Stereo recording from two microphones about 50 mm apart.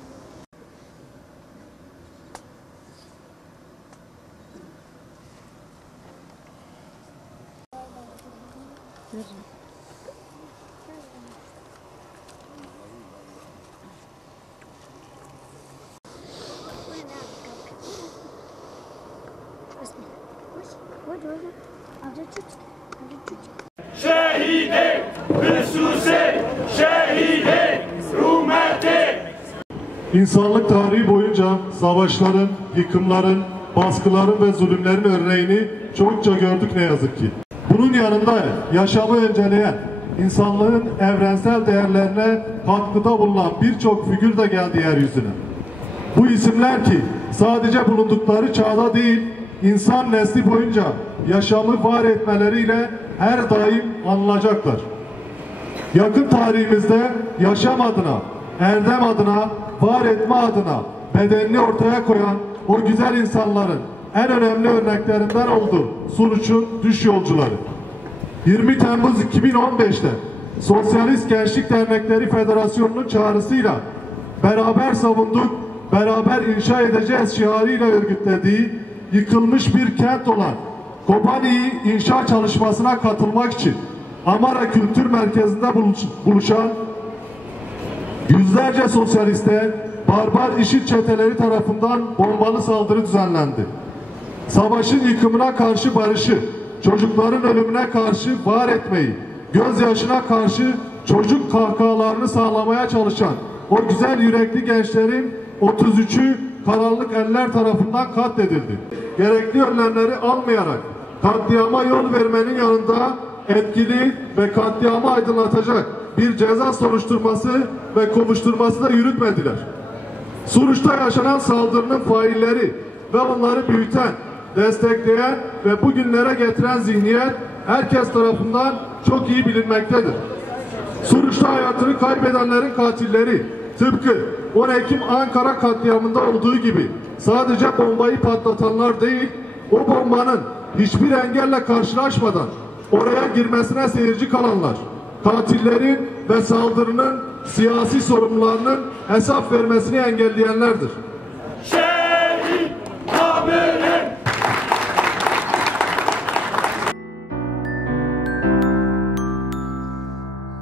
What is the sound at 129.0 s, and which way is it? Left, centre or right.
A man's voice, left.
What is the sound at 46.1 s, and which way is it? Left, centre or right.
A man's voice, left.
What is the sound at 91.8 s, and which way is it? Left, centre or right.
A man's voice, left.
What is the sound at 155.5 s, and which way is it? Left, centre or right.
Applause, right.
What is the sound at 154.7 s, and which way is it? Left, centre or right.
Applause, left.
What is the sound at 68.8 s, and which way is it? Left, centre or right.
A man's voice, left.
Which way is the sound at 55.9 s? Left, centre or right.
Left.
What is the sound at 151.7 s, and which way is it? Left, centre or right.
Choir, left.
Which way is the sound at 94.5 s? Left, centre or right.
Left.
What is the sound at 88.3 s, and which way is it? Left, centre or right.
A man's voice, left.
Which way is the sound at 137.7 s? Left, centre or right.
Left.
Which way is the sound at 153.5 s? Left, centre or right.
Centre.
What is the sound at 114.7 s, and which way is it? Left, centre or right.
A man's voice, left.